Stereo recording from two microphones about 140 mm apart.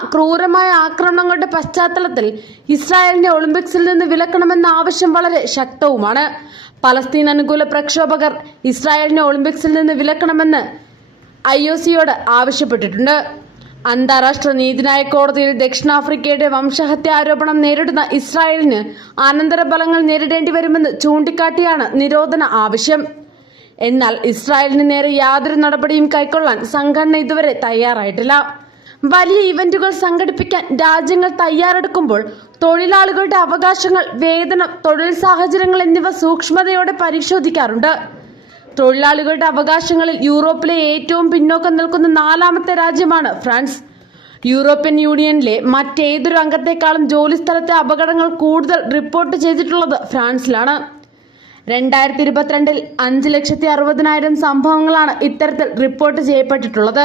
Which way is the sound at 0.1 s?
25° right (ahead or behind).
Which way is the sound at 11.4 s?
30° right (ahead or behind).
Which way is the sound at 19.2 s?
30° right (ahead or behind).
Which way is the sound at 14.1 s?
30° right (ahead or behind).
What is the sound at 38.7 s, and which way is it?
A woman's voice, 30° right (ahead or behind).